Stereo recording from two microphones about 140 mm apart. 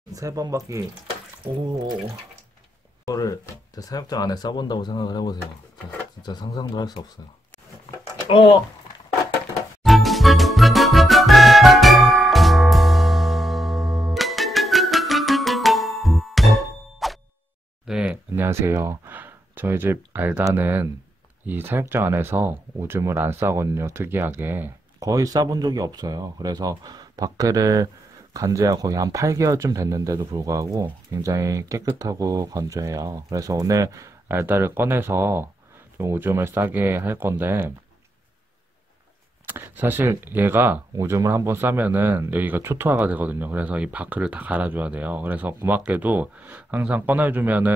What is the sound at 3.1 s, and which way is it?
Speech, 25° left (ahead or behind).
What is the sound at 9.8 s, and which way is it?
Music, centre (ahead or behind).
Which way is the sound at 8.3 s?
40° left (ahead or behind).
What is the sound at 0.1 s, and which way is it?
Speech, 25° right (ahead or behind).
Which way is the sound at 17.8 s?
5° right (ahead or behind).